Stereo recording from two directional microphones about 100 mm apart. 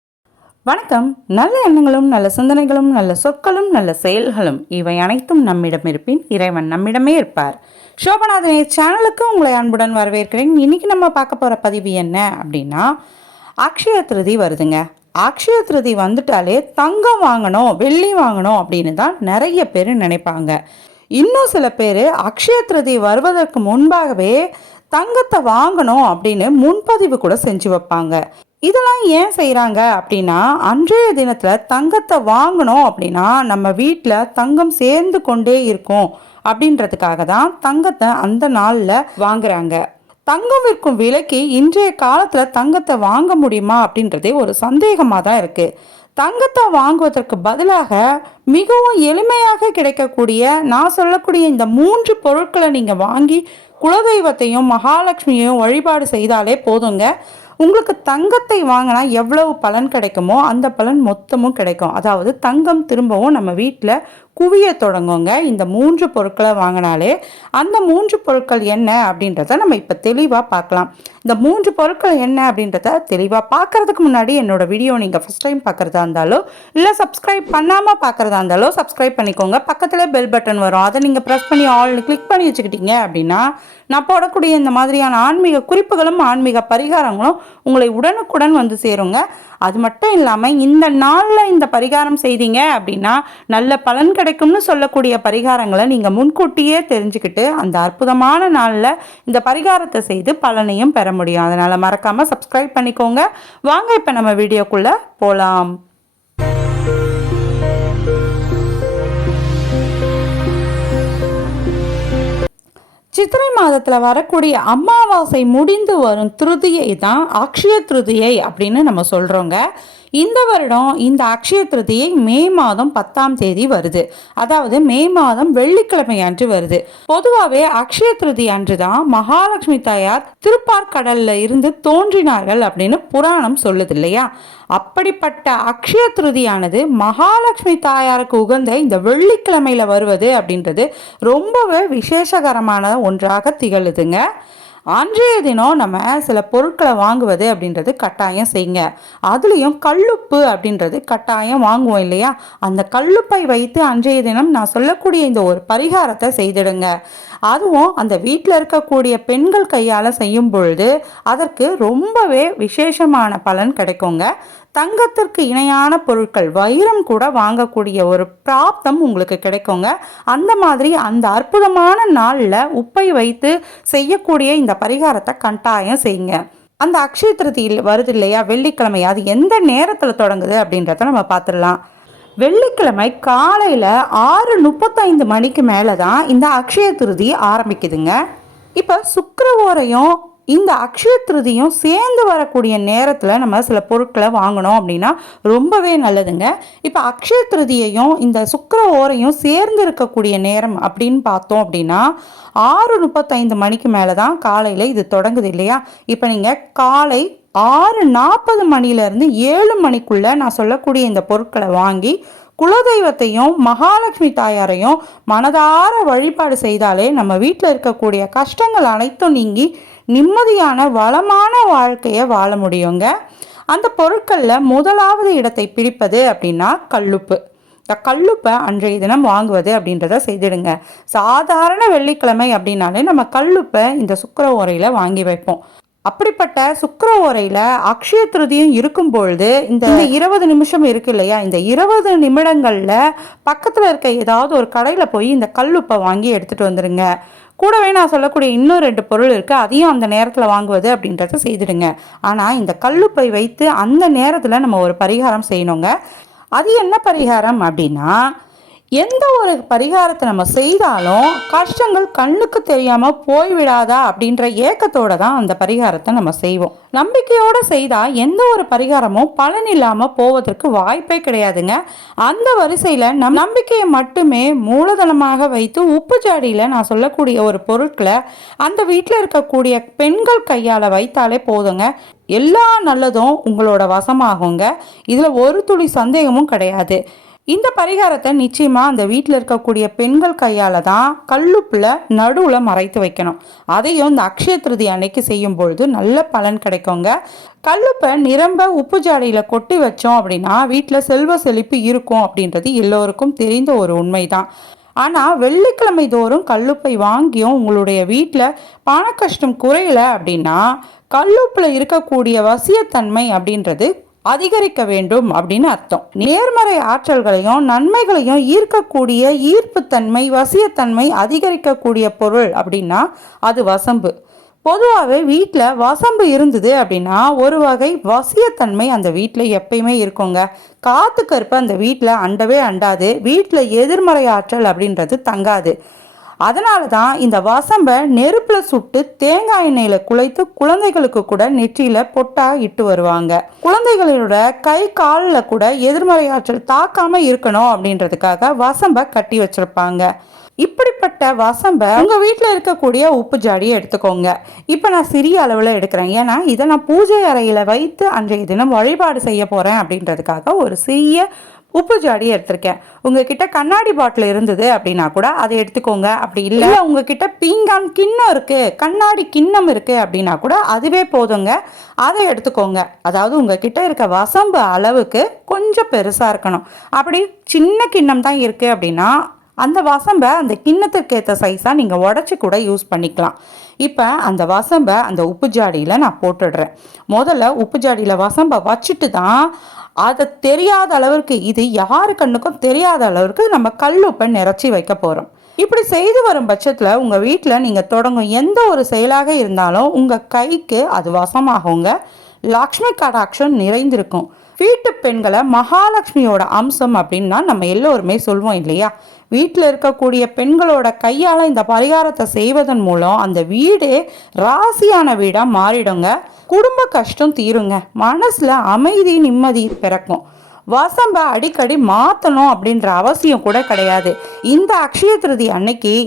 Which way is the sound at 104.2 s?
20° left (ahead or behind).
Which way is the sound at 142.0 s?
30° left (ahead or behind).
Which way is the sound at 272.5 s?
45° left (ahead or behind).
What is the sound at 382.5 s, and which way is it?
A woman's voice, 35° left (ahead or behind).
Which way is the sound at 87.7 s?
10° right (ahead or behind).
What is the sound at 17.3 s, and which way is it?
Speech, 40° left (ahead or behind).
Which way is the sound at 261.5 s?
40° left (ahead or behind).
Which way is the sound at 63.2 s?
15° left (ahead or behind).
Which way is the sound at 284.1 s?
50° left (ahead or behind).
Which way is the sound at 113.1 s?
40° left (ahead or behind).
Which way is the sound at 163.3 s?
30° left (ahead or behind).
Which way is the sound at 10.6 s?
35° left (ahead or behind).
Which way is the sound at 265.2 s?
50° left (ahead or behind).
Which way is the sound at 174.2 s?
10° left (ahead or behind).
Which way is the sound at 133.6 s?
65° left (ahead or behind).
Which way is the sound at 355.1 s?
35° left (ahead or behind).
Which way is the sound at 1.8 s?
20° left (ahead or behind).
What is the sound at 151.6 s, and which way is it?
A woman's voice, 30° left (ahead or behind).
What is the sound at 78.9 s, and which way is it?
A woman's voice, 30° left (ahead or behind).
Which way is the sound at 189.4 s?
35° left (ahead or behind).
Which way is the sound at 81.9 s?
30° left (ahead or behind).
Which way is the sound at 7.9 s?
50° left (ahead or behind).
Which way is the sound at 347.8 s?
45° left (ahead or behind).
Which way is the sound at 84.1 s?
25° left (ahead or behind).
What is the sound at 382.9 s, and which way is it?
A woman's voice, 45° left (ahead or behind).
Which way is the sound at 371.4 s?
35° left (ahead or behind).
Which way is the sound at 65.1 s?
50° left (ahead or behind).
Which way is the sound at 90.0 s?
45° left (ahead or behind).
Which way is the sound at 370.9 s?
25° left (ahead or behind).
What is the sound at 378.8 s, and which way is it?
Speech, 30° left (ahead or behind).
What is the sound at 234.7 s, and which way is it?
A woman's voice, 60° left (ahead or behind).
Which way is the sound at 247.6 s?
15° left (ahead or behind).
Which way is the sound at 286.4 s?
55° left (ahead or behind).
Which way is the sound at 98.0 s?
15° left (ahead or behind).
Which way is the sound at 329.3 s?
50° left (ahead or behind).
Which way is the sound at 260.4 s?
35° left (ahead or behind).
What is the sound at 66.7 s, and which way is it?
A woman's voice, 55° left (ahead or behind).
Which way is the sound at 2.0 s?
30° left (ahead or behind).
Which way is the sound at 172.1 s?
25° left (ahead or behind).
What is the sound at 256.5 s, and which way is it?
A woman's voice, 30° left (ahead or behind).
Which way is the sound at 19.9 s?
65° left (ahead or behind).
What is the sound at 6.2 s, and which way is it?
A woman's voice, 20° left (ahead or behind).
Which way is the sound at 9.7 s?
50° left (ahead or behind).